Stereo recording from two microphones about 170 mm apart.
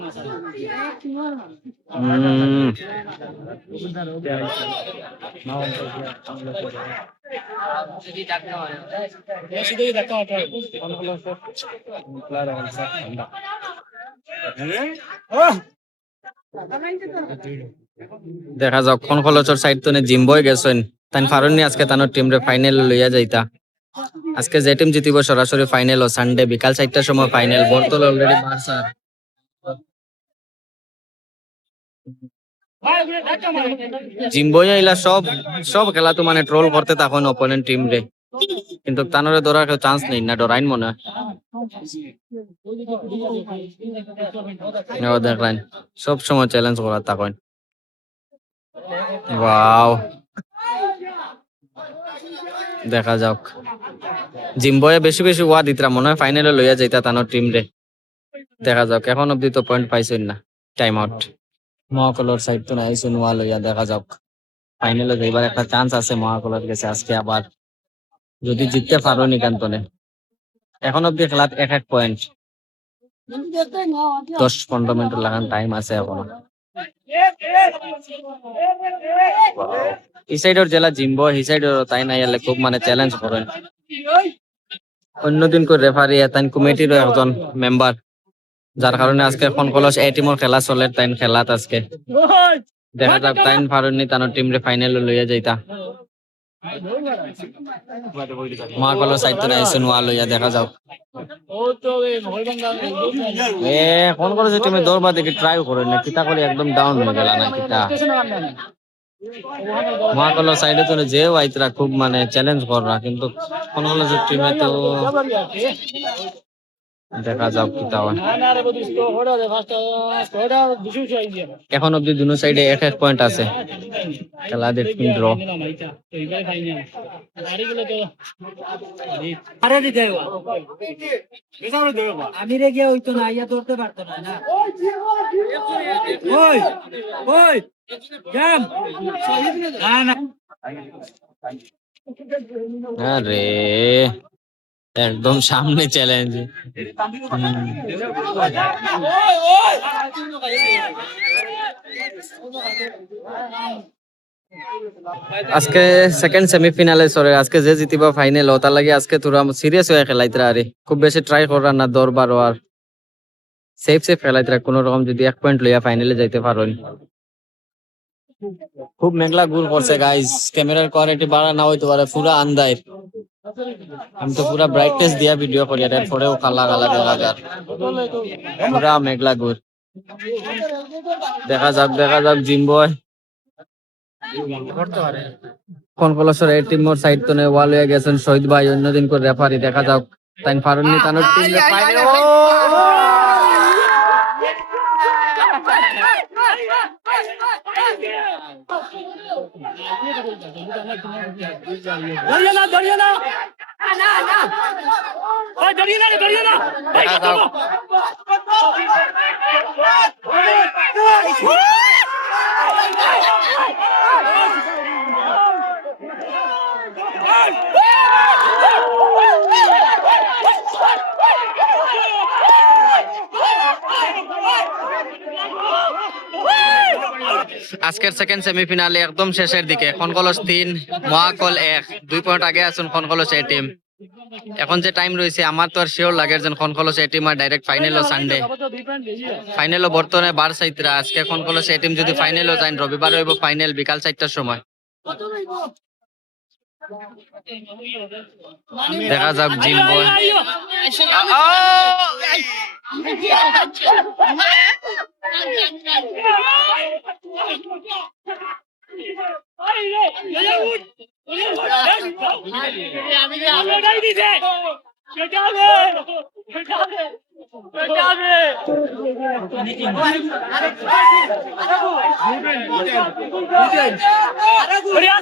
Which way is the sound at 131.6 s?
50° right (ahead or behind).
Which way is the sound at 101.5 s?
5° right (ahead or behind).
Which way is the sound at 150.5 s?
5° left (ahead or behind).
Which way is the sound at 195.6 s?
80° right.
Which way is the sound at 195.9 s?
60° right (ahead or behind).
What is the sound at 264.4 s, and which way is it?
Speech, 75° right (ahead or behind).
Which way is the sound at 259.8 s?
50° right (ahead or behind).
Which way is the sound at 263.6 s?
50° right (ahead or behind).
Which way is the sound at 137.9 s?
90° right.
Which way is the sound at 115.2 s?
40° right (ahead or behind).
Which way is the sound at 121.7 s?
Centre (ahead or behind).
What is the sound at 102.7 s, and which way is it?
Speech, 35° right (ahead or behind).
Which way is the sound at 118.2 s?
65° right (ahead or behind).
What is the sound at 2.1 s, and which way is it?
Speech, centre (ahead or behind).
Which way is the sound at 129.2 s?
50° right (ahead or behind).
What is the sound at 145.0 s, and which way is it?
Speech, 30° left (ahead or behind).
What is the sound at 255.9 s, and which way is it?
A man's voice, 65° right (ahead or behind).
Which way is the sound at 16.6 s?
70° right (ahead or behind).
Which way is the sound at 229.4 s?
25° right (ahead or behind).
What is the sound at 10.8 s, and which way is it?
A man's voice, 45° left (ahead or behind).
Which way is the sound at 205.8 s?
50° right (ahead or behind).